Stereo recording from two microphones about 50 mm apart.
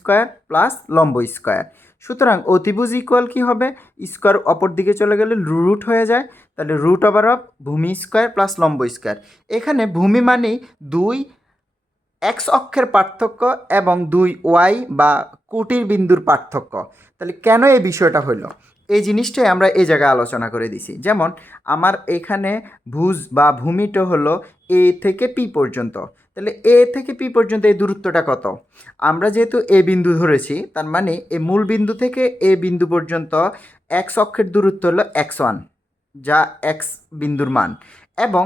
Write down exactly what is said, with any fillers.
Square plus লম্ব square. সুতরাং অতিভুজ ইকুয়াল কী হবে, স্কোয়ার অপর দিকে চলে গেলে রুট হয়ে যায়, তাহলে রুট ওভার অফ ভূমি স্কোয়ার প্লাস লম্ব স্কোয়ার। এখানে ভূমি মানেই দুই এক্স অক্ষের পার্থক্য এবং দুই ওয়াই বা কোটির বিন্দুর পার্থক্য। তাহলে কেন এই বিষয়টা হলো, এই জিনিসটাই আমরা এই জায়গায় আলোচনা করে দিছি। যেমন আমার এখানে ভুজ বা ভূমিটা হলো এ থেকে পি পর্যন্ত, তাহলে এ থেকে পি পর্যন্ত এই দূরত্বটা কত, আমরা যেহেতু এ বিন্দু ধরেছি তার মানে এই মূল বিন্দু থেকে এ বিন্দু পর্যন্ত এক্স অক্ষের দূরত্ব হলো এক্স ওয়ান, যা এক্স বিন্দুর মান, এবং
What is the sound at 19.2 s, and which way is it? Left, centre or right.
Speech, centre.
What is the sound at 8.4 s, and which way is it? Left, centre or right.
Speech, centre.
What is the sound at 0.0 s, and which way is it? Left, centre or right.
Speech, left.